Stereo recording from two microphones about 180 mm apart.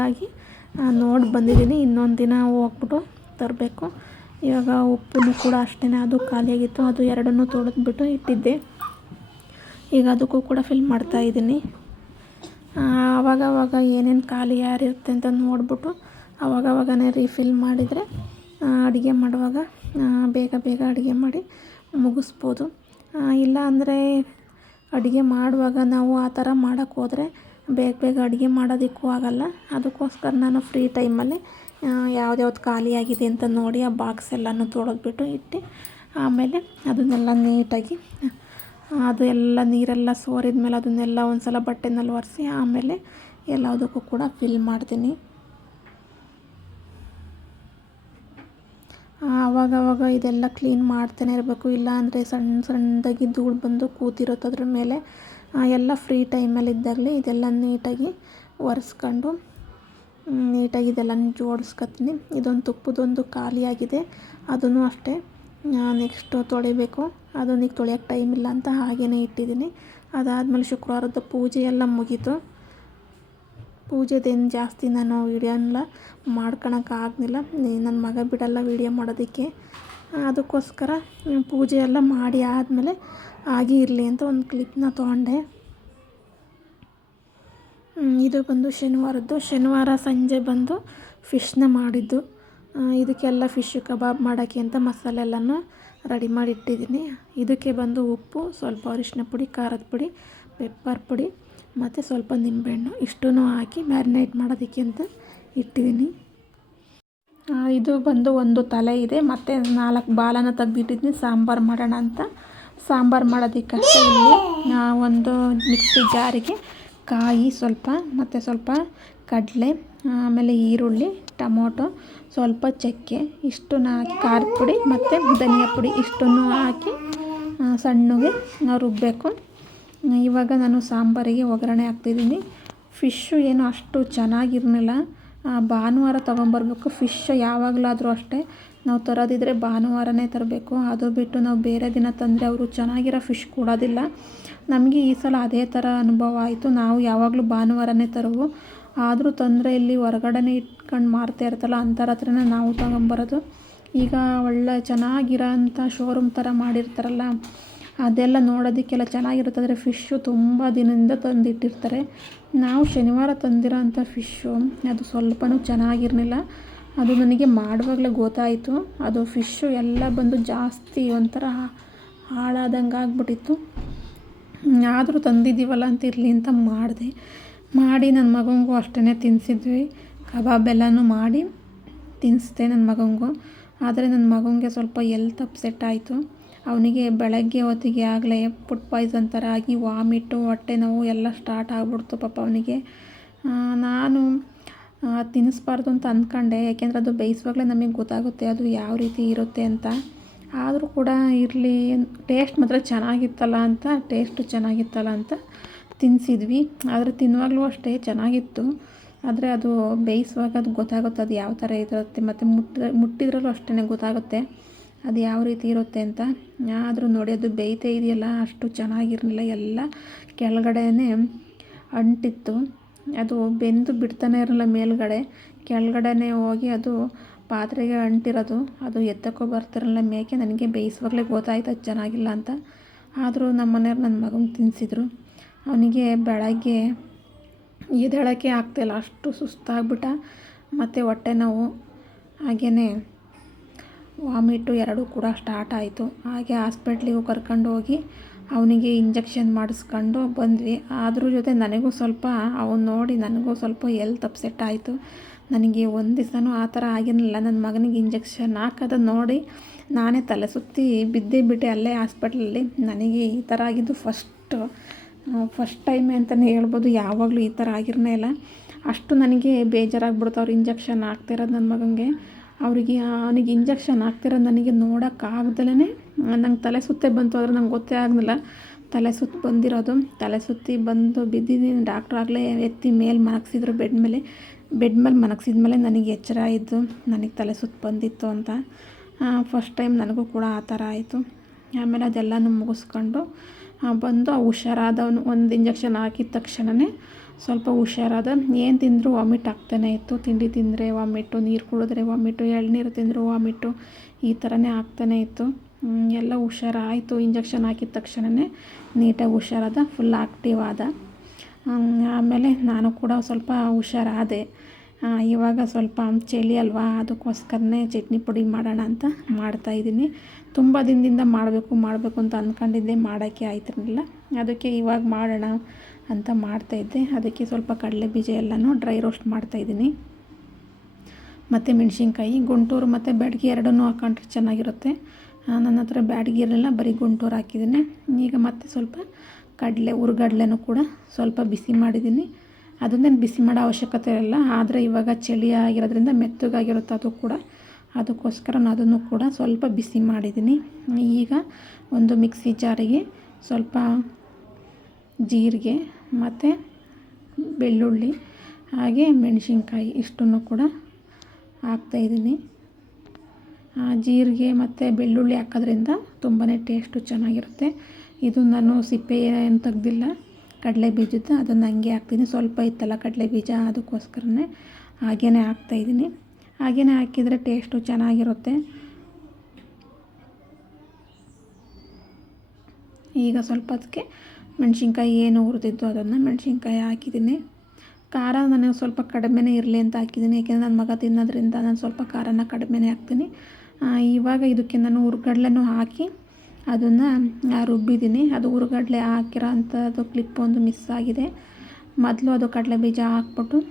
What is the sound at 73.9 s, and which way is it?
A woman's voice, 20° left (ahead or behind).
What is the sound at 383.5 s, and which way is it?
A woman's voice, 10° right (ahead or behind).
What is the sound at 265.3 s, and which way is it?
A woman's voice, 10° right (ahead or behind).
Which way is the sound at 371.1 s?
50° right (ahead or behind).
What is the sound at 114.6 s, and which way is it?
Speech, centre (ahead or behind).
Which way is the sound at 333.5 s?
5° right (ahead or behind).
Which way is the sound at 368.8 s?
50° right (ahead or behind).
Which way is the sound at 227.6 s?
50° right (ahead or behind).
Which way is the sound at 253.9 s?
50° right (ahead or behind).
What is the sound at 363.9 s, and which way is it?
Speech, 50° right (ahead or behind).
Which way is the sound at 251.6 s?
10° right (ahead or behind).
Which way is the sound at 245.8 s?
45° right (ahead or behind).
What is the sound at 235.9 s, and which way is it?
A woman's voice, 50° right (ahead or behind).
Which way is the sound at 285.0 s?
Centre (ahead or behind).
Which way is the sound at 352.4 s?
45° right (ahead or behind).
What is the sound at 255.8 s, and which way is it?
A woman's voice, 10° left (ahead or behind).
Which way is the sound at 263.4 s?
55° right (ahead or behind).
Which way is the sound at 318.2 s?
5° right (ahead or behind).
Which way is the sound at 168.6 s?
25° right (ahead or behind).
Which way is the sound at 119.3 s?
Centre (ahead or behind).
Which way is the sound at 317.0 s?
40° right (ahead or behind).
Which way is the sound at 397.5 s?
10° right (ahead or behind).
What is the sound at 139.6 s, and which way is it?
A woman's voice, 5° right (ahead or behind).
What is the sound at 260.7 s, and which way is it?
A woman's voice, 45° right (ahead or behind).